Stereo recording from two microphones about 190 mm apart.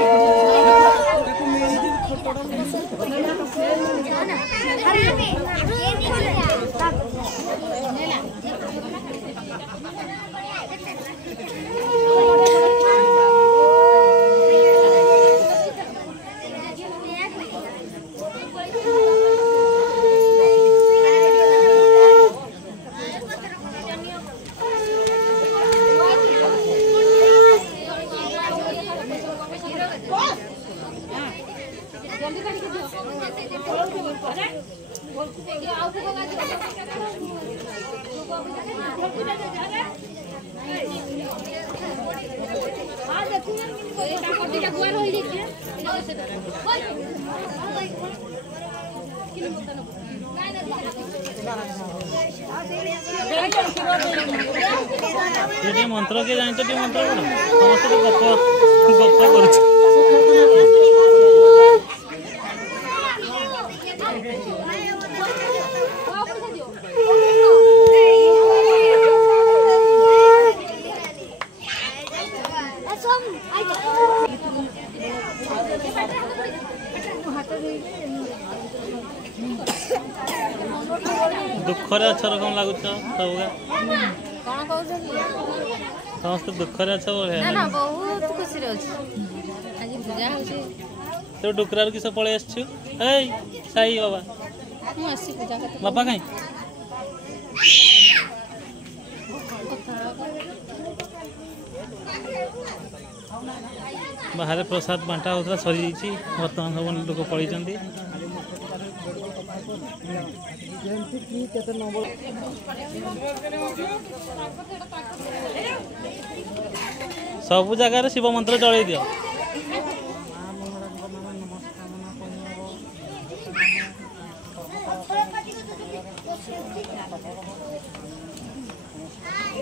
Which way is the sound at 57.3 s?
60° right (ahead or behind).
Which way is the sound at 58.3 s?
65° right (ahead or behind).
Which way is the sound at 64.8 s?
65° right (ahead or behind).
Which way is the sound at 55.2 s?
65° right (ahead or behind).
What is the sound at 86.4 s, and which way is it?
Speech, 5° right (ahead or behind).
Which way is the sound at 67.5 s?
35° right (ahead or behind).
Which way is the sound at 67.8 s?
55° right (ahead or behind).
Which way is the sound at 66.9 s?
45° right (ahead or behind).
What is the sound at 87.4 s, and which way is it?
Speech, 5° left (ahead or behind).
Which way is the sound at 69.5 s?
15° right (ahead or behind).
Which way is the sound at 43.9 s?
35° right (ahead or behind).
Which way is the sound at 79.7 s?
5° right (ahead or behind).